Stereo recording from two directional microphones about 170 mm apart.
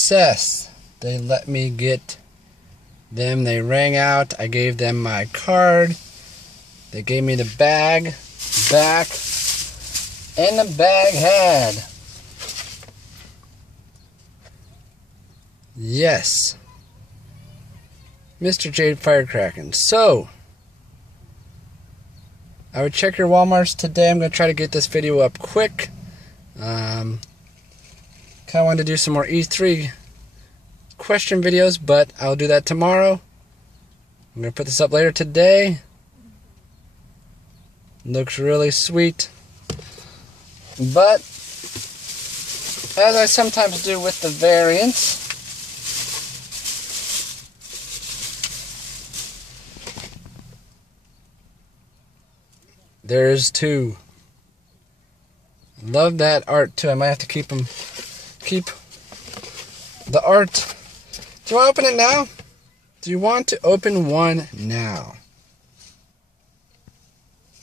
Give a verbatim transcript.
Success. They let me get them. They rang out. I gave them my card. They gave me the bag back. And the bag had, yes, Mister Jade Firecracken. So, I would check your Walmarts today. I'm going to try to get this video up quick. Um, kind of wanted to do some more E three question videos, but I'll do that tomorrow. I'm going to put this up later today. Looks really sweet. But, as I sometimes do with the variants, there's two. Love that art too. I might have to keep them. Keep the art. Do you want to open it now? Do you want to open one now?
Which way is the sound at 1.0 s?
25° right (ahead or behind).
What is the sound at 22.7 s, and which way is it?
Speech, 10° right (ahead or behind).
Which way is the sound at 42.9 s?
10° left (ahead or behind).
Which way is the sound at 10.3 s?
15° left (ahead or behind).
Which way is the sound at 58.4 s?
15° right (ahead or behind).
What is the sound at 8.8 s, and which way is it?
Speech, 25° left (ahead or behind).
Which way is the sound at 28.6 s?
15° right (ahead or behind).